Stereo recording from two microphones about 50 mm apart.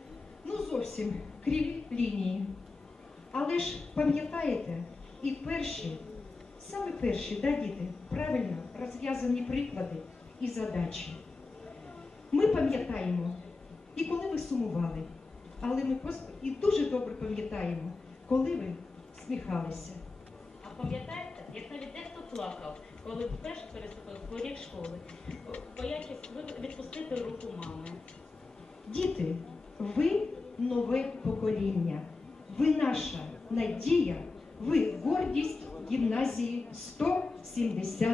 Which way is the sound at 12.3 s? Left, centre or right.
Centre.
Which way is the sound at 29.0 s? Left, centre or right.
Centre.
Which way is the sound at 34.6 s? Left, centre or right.
Centre.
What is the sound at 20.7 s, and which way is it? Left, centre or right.
A woman's voice, centre.